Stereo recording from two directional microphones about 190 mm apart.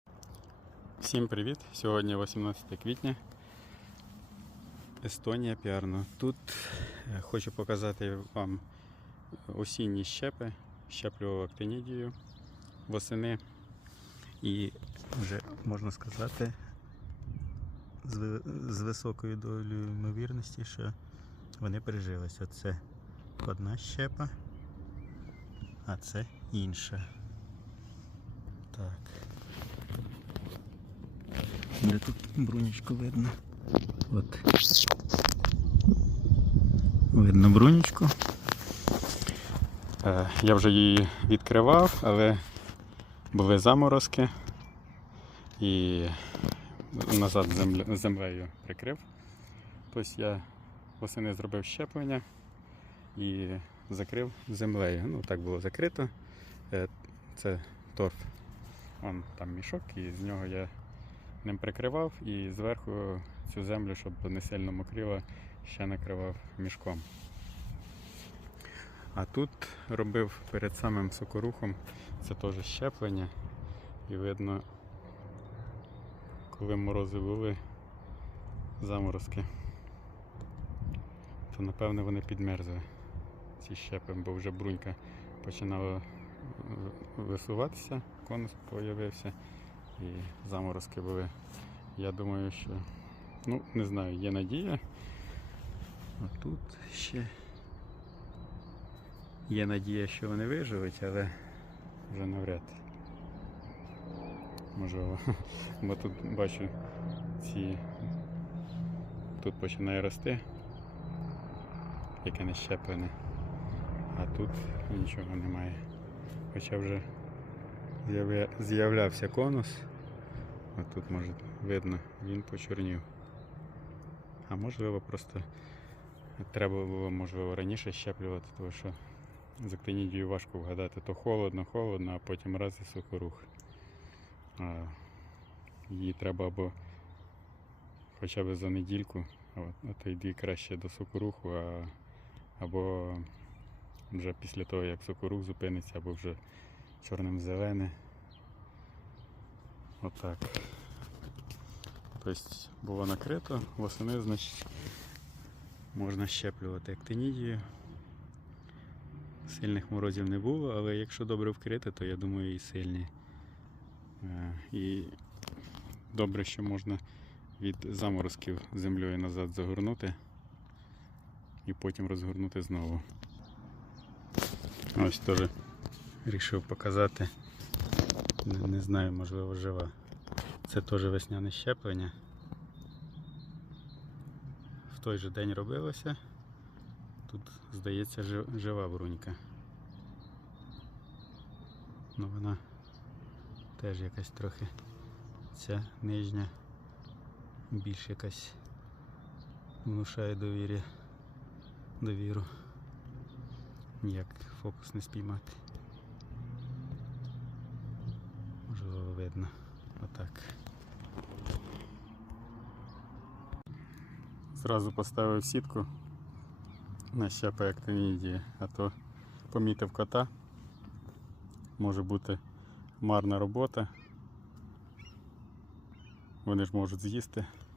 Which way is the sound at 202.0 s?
Centre (ahead or behind).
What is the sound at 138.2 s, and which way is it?
Speech, 10° right (ahead or behind).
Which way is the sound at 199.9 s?
Centre (ahead or behind).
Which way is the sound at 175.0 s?
Centre (ahead or behind).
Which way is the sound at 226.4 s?
30° right (ahead or behind).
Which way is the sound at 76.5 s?
Centre (ahead or behind).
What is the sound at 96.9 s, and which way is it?
Speech, centre (ahead or behind).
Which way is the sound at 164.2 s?
Centre (ahead or behind).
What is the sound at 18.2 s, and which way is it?
Speech, centre (ahead or behind).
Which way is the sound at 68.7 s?
15° right (ahead or behind).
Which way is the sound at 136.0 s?
10° right (ahead or behind).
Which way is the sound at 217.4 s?
25° right (ahead or behind).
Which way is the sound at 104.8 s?
20° right (ahead or behind).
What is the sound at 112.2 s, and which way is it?
Speech, 10° right (ahead or behind).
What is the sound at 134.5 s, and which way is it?
Speech, 5° right (ahead or behind).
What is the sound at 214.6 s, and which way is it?
Speech, 15° right (ahead or behind).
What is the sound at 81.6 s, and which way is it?
Speech, 5° right (ahead or behind).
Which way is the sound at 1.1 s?
Centre (ahead or behind).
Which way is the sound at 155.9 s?
5° right (ahead or behind).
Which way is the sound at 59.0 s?
10° right (ahead or behind).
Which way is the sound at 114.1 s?
10° right (ahead or behind).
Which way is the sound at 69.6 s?
Centre (ahead or behind).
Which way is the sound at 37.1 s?
5° right (ahead or behind).